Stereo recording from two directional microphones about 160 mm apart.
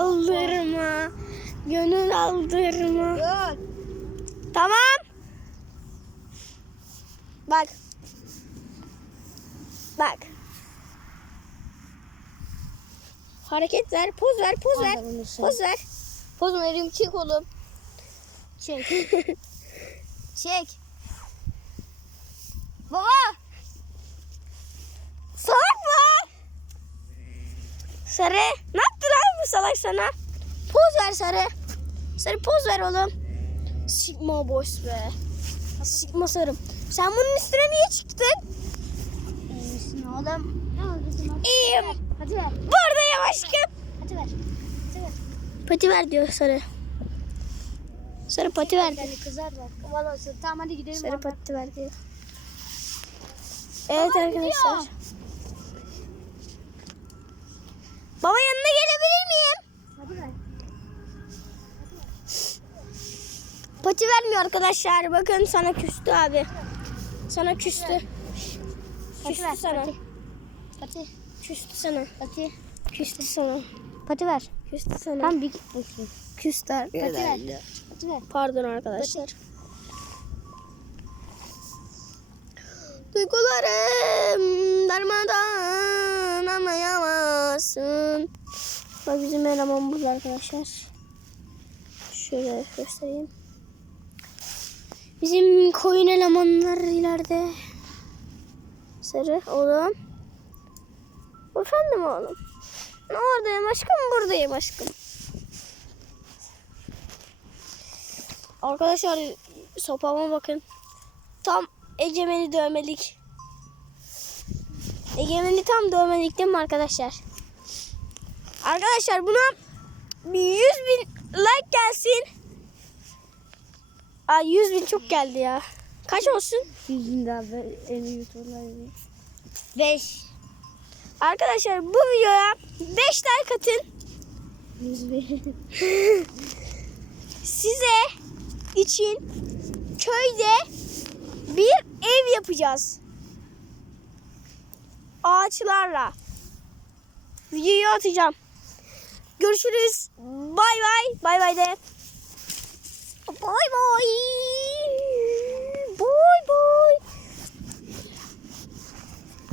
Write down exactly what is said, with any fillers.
Aldırma. Gönül aldırma. Dur. Tamam. Bak. Bak. Hareket ver, poz ver, poz ver. Poz ver. Poz vereyim, çek oğlum. Çek. Çek. Baba. Salak mı? Sarı. Ne yaptı lan bu salak sana? Poz ver Sarı. Sarı poz ver oğlum. Sigma boş be. Sigma Sarım. Sen bunun üstüne niye çıktın? İyisin oğlum. İyiyim. Hadi ver. Buradayım aşkım. Hadi ver. Hadi ver. Pati ver diyor Sarı. Sarı pati ver diyor. Kızar bak. Vallahi tamam hadi gidelim. Sarı pati ver diyor. Evet baba, arkadaşlar. Gidiyor. Baba yanına gelebilir miyim? Hadi ver. Pati vermiyor arkadaşlar. Bakın sana küstü abi. Sana küstü. Küstü ver, sana. Pati. Pati. Küstü sana. Pati. Küstü sana. Pati ver. Küstü sana. Tam bir küstü. Küstü arkadaşlar. Pati ver. Pati ver. Pardon arkadaşlar. Pati. Duygularım darmadan anlayamazsın. Bak bizim eleman burada arkadaşlar. Şöyle göstereyim. Bizim koyun elemanlar ileride. Sarı oğlum. Efendim oğlum. Ne oradayım aşkım, buradayım aşkım. Arkadaşlar sopama bakın. Tam Egemen'i dövmelik. Egemen'i tam dövmelik değil mi arkadaşlar? Arkadaşlar buna yüz bin like gelsin. Ay yüz bin çok geldi ya. Kaç olsun? yüz bin daha elli YouTube'lar. beş. Arkadaşlar bu videoya beş like atın. yüz bin. Size için köyde bir ev yapacağız. Ağaçlarla. Videoyu atacağım. Görüşürüz. Bay bay. Bay bay de. Bay bay. Bay bay.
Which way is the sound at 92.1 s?
40° left (ahead or behind).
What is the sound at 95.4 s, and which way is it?
A child's voice, 15° left (ahead or behind).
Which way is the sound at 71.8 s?
90° left.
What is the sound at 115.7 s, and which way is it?
Speech, 10° right (ahead or behind).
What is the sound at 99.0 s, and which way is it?
Speech, centre (ahead or behind).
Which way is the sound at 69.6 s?
55° left (ahead or behind).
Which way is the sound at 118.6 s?
5° right (ahead or behind).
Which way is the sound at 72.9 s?
65° left (ahead or behind).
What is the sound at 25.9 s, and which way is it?
Dog, 35° left (ahead or behind).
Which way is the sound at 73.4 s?
35° left (ahead or behind).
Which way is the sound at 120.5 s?
5° right (ahead or behind).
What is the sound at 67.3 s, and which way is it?
Speech, 90° left.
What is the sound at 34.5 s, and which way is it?
Speech, 15° left (ahead or behind).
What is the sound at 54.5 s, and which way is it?
A child's voice, 30° left (ahead or behind).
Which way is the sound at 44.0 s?
35° right (ahead or behind).